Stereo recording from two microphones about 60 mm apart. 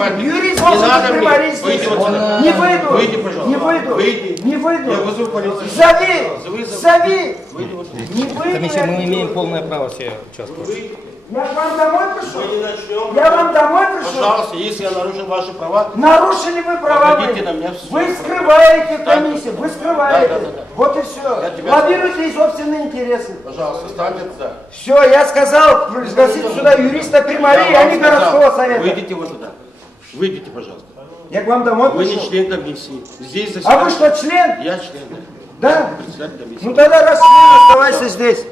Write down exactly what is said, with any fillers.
Юрий Володимирович, примарист, не выйду, выйди, не выйду, выйди. не выйду, я вызову полицию. Зови, зови, зови, выйди, вот. не выйду. Комиссия, мы имеем полное право все участвовать. Я к вам домой пришел? Мы не начнем. Я вам домой пришел? Пожалуйста, если я нарушил ваши права. Нарушили вы права. На меня вы скрываете комиссию, вы скрываете. Да, да, да, да. Вот и все. Лоббируйте и собственные интересы. Пожалуйста, станьте туда. Все, я сказал, пригласите сюда юриста примарии, а не городского совета. Выйдите вот туда. Выйдите, пожалуйста. Я к вам домой пришел. Вы не член комиссии. Здесь заседание. А вы что, член? Я член, да. Да? Ну тогда раз член, оставайся здесь.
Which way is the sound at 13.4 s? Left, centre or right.
Centre.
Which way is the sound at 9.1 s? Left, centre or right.
Left.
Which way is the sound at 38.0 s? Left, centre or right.
Centre.